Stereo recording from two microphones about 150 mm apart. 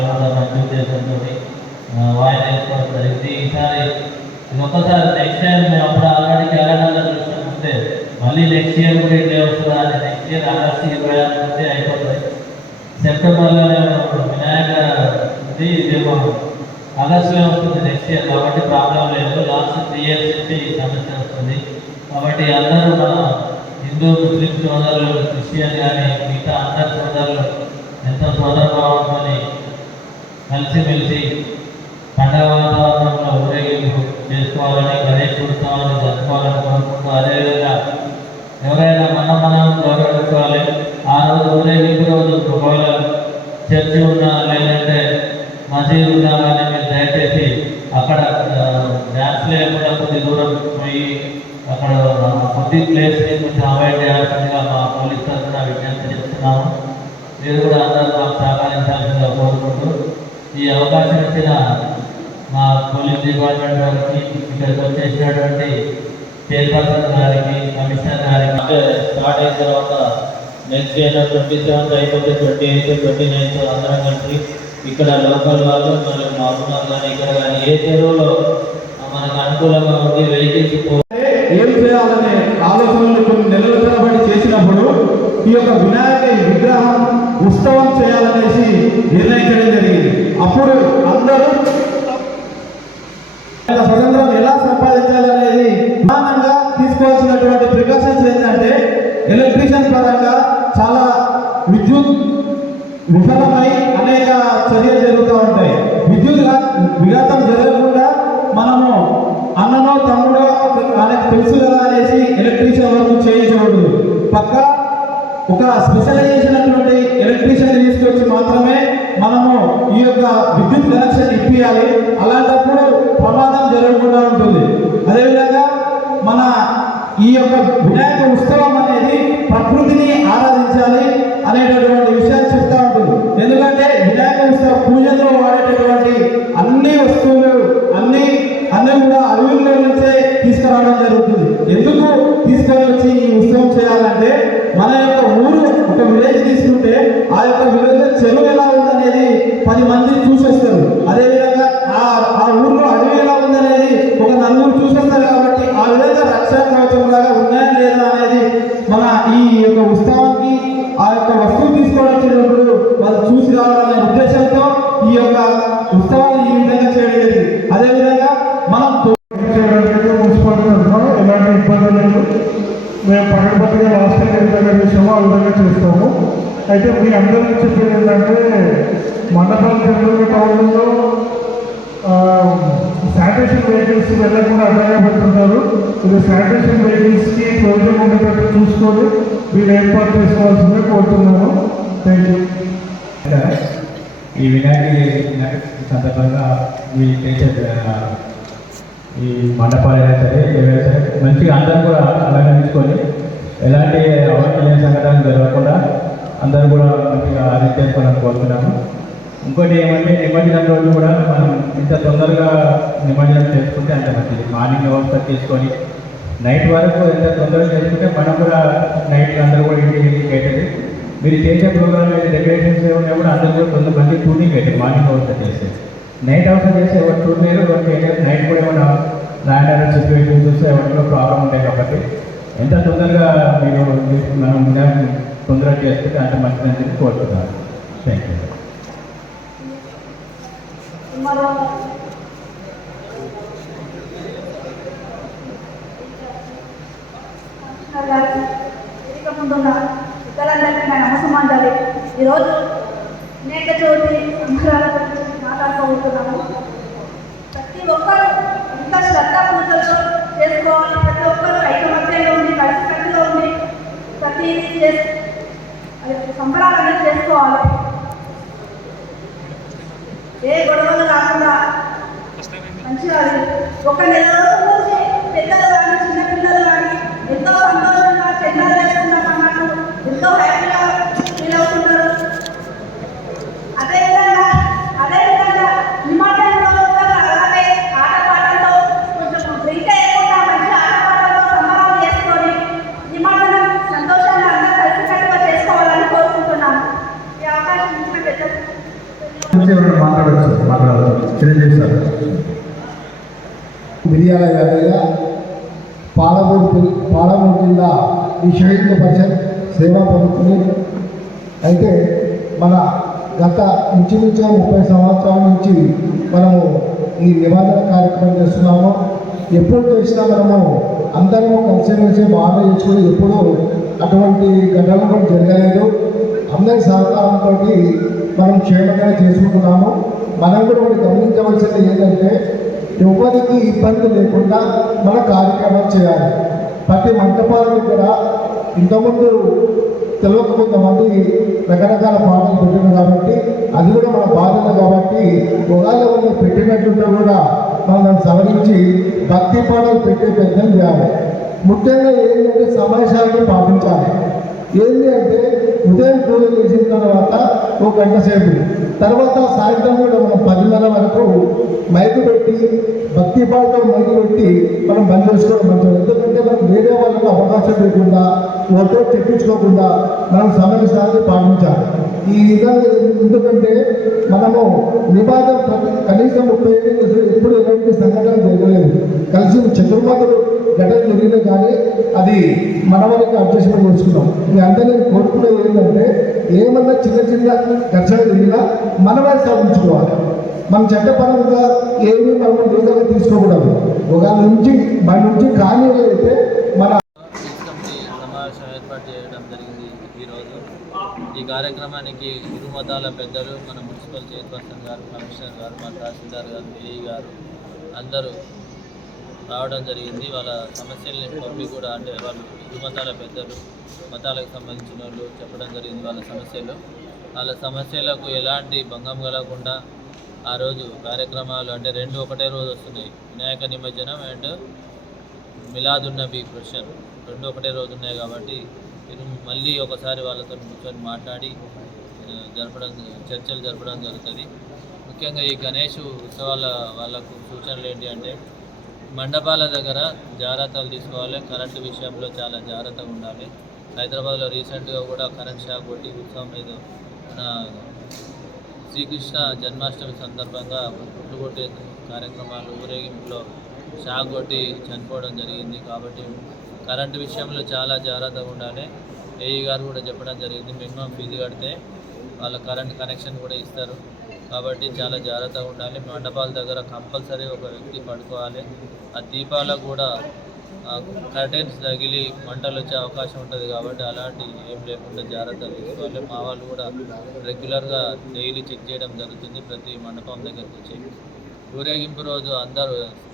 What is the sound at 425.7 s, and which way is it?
Speech, 5° left (ahead or behind).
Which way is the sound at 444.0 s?
5° left (ahead or behind).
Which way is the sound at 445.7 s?
Centre (ahead or behind).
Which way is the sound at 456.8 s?
Centre (ahead or behind).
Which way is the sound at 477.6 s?
Centre (ahead or behind).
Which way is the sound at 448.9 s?
Centre (ahead or behind).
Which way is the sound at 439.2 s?
5° left (ahead or behind).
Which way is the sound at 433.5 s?
5° left (ahead or behind).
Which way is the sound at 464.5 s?
Centre (ahead or behind).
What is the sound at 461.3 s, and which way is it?
Speech, centre (ahead or behind).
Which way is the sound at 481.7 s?
5° left (ahead or behind).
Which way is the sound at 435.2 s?
Centre (ahead or behind).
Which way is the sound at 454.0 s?
Centre (ahead or behind).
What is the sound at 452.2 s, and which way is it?
A man's voice, centre (ahead or behind).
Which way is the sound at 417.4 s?
5° left (ahead or behind).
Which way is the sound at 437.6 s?
5° left (ahead or behind).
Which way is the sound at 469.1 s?
Centre (ahead or behind).